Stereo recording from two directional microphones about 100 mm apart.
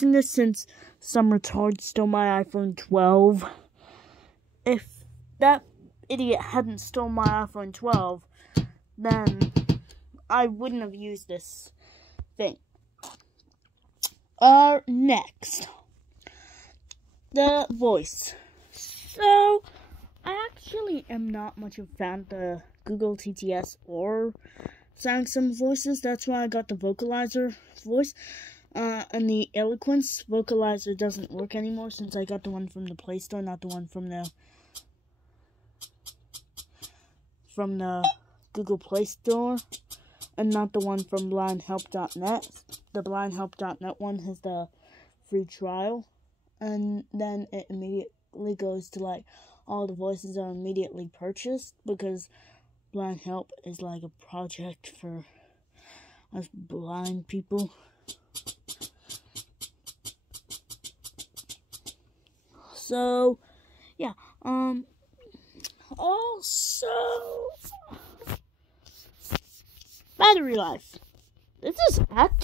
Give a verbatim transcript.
posting this since some retard stole my iPhone twelve. If that idiot hadn't stole my iPhone twelve, then I wouldn't have used this thing. Uh, next. The voice. So, I actually am not much of a fan of the Google T T S or Samsung voices. That's why I got the Vocalizer voice. Uh, and the Eloquence Vocalizer doesn't work anymore since I got the one from the Play Store, not the one from the from the Google Play Store, and not the one from blind help dot net. The blind help dot net one has the free trial, and then it immediately goes to like all the voices are immediately purchased because Blind Help is like a project for us blind people. So, yeah, um, also, battery life. This is actually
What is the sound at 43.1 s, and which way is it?
Speech, 15° right (ahead or behind).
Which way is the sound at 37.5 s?
5° left (ahead or behind).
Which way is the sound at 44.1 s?
45° left (ahead or behind).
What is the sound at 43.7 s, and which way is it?
Speech, 10° left (ahead or behind).